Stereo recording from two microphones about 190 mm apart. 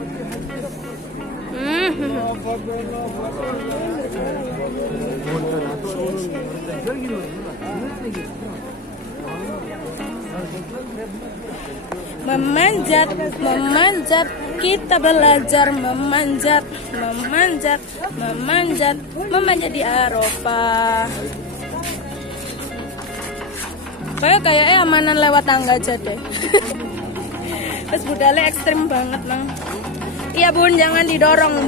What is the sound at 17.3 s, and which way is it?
Speech, 40° left (ahead or behind).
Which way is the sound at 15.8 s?
30° left (ahead or behind).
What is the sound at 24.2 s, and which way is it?
Speech, 30° left (ahead or behind).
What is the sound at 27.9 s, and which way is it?
Speech, 40° left (ahead or behind).